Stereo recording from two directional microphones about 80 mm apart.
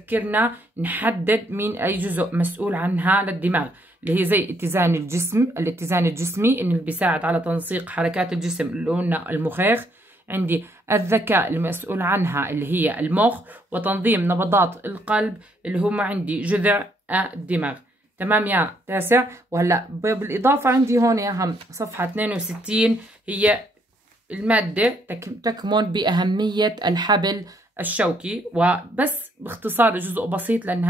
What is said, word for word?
فكرنا نحدد مين أي جزء مسؤول عنها للدماغ، اللي هي زي اتزان الجسم، الاتزان الجسمي اللي بيساعد على تنسيق حركات الجسم اللي قلنا المخيخ. عندي الذكاء المسؤول عنها اللي هي المخ، وتنظيم نبضات القلب اللي هما عندي جذع الدماغ. تمام يا تاسع. وهلا بالإضافة عندي هون أهم صفحة اثنين وستين هي المادة تكمن بأهمية الحبل الشوكي، وبس باختصار جزء بسيط لأنها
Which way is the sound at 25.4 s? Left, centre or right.
Right.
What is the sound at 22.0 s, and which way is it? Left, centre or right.
Speech, right.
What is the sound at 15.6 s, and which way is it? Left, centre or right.
Speech, centre.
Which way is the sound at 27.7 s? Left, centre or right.
Centre.